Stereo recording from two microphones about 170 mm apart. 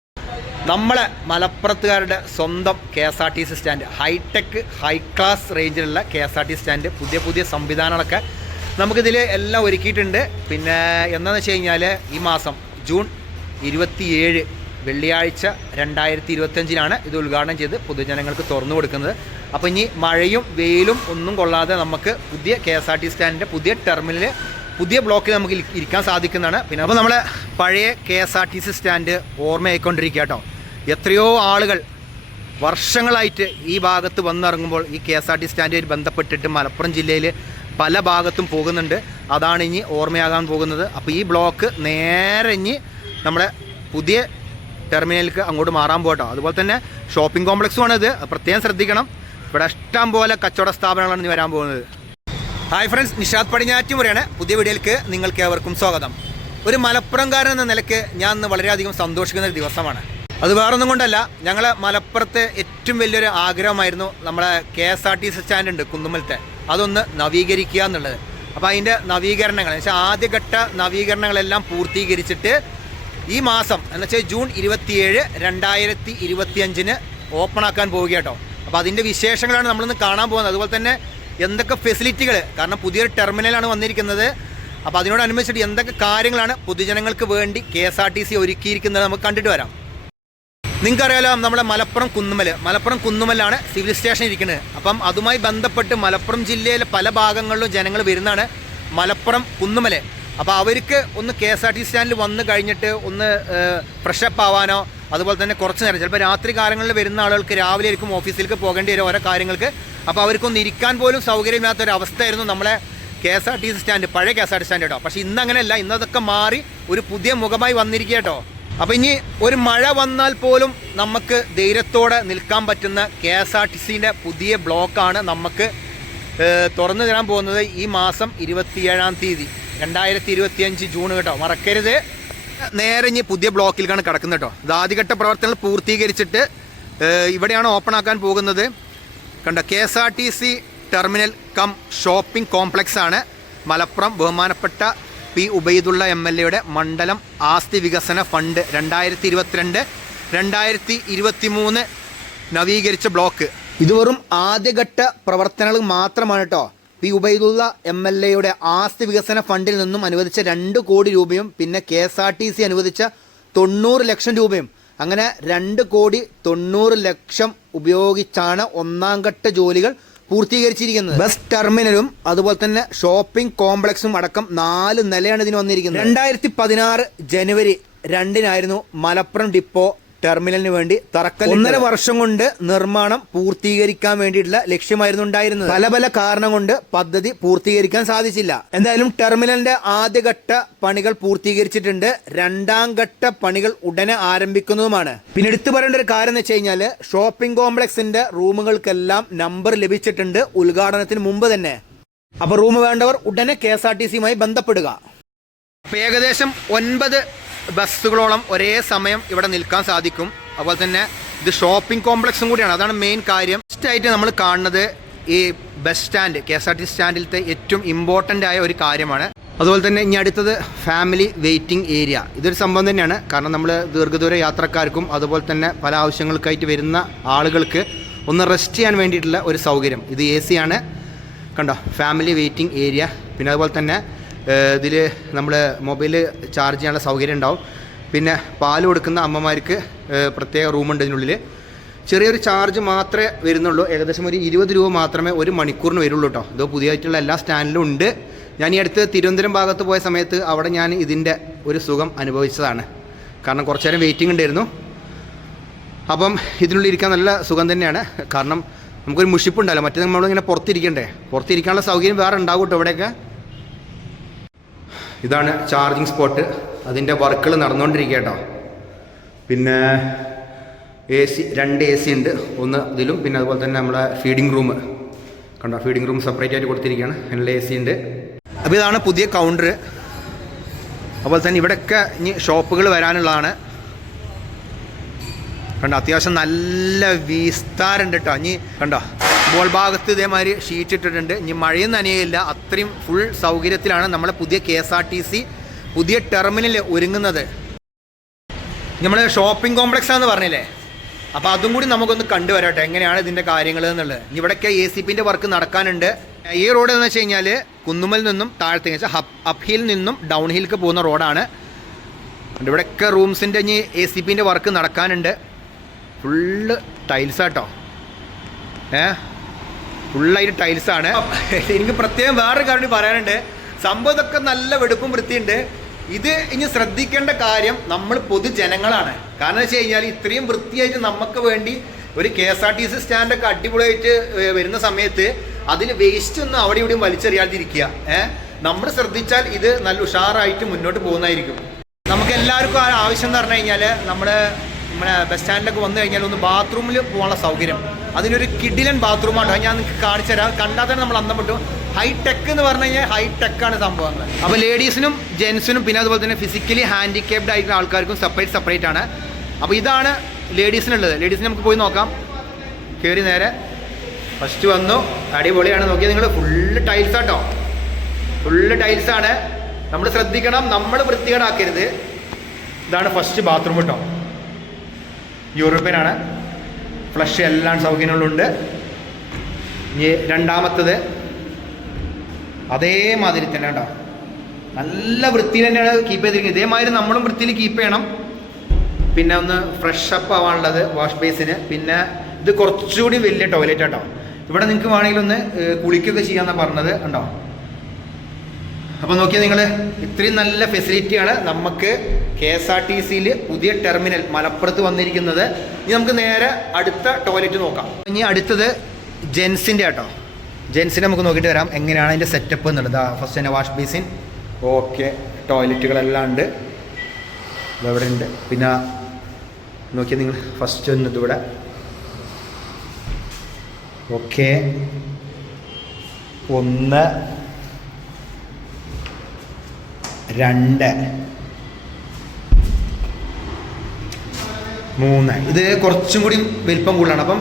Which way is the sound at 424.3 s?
Centre (ahead or behind).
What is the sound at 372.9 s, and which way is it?
A man's voice, 5° right (ahead or behind).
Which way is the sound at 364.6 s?
5° right (ahead or behind).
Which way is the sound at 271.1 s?
5° right (ahead or behind).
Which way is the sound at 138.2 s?
Centre (ahead or behind).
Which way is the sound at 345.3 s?
Centre (ahead or behind).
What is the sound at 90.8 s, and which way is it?
A man's voice, centre (ahead or behind).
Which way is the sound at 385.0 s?
5° right (ahead or behind).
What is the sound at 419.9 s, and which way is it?
A man's voice, 10° right (ahead or behind).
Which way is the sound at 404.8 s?
20° right (ahead or behind).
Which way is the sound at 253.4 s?
Centre (ahead or behind).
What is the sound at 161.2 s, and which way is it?
Speech, 15° left (ahead or behind).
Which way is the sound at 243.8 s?
15° right (ahead or behind).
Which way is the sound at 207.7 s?
10° right (ahead or behind).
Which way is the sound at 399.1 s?
5° right (ahead or behind).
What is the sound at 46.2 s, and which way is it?
Speech, 15° left (ahead or behind).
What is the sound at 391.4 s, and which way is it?
Speech, 10° right (ahead or behind).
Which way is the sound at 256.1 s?
5° right (ahead or behind).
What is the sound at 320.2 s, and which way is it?
A man's voice, 5° right (ahead or behind).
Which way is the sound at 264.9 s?
Centre (ahead or behind).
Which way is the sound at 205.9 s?
5° right (ahead or behind).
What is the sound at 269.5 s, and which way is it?
A man's voice, 15° right (ahead or behind).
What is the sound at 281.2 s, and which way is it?
Speech, 15° right (ahead or behind).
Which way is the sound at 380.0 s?
10° right (ahead or behind).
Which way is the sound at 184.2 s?
15° left (ahead or behind).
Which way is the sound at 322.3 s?
Centre (ahead or behind).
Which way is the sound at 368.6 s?
5° right (ahead or behind).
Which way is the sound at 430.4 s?
Centre (ahead or behind).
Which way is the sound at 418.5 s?
15° right (ahead or behind).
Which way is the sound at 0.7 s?
Centre (ahead or behind).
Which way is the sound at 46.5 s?
Centre (ahead or behind).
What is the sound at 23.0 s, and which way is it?
Speech, centre (ahead or behind).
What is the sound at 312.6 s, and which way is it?
A man's voice, centre (ahead or behind).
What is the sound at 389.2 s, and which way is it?
A man's voice, 5° right (ahead or behind).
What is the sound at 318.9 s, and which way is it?
A man's voice, 5° right (ahead or behind).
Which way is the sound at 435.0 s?
5° right (ahead or behind).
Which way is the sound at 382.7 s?
5° right (ahead or behind).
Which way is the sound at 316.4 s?
10° right (ahead or behind).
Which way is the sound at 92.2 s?
Centre (ahead or behind).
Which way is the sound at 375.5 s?
5° right (ahead or behind).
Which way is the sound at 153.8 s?
10° left (ahead or behind).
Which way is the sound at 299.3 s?
5° right (ahead or behind).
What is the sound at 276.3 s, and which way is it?
Speech, 5° right (ahead or behind).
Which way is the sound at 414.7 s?
5° right (ahead or behind).